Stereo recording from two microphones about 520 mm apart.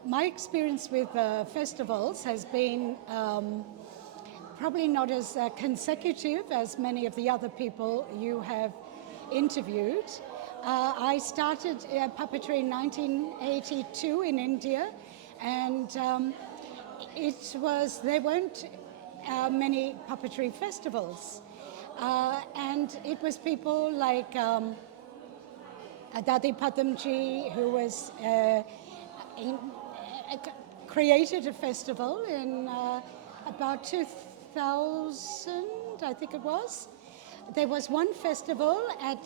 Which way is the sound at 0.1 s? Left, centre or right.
Right.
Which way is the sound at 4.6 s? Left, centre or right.
Right.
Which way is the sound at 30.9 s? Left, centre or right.
Right.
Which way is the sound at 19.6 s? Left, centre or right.
Right.